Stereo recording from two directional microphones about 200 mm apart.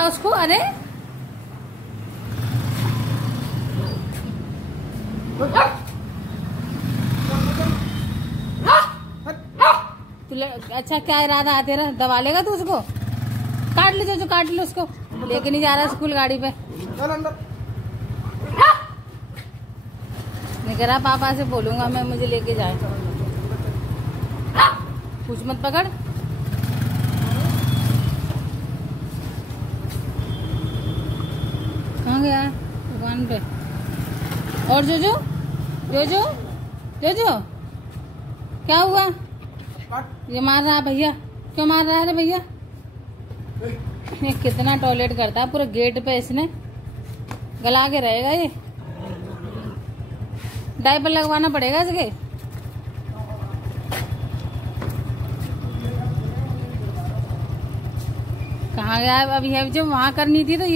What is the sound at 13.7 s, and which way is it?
A woman's voice, 15° right (ahead or behind).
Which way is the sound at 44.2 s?
25° right (ahead or behind).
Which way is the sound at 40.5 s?
20° right (ahead or behind).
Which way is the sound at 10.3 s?
20° right (ahead or behind).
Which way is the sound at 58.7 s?
5° right (ahead or behind).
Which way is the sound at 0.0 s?
10° right (ahead or behind).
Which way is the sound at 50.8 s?
10° right (ahead or behind).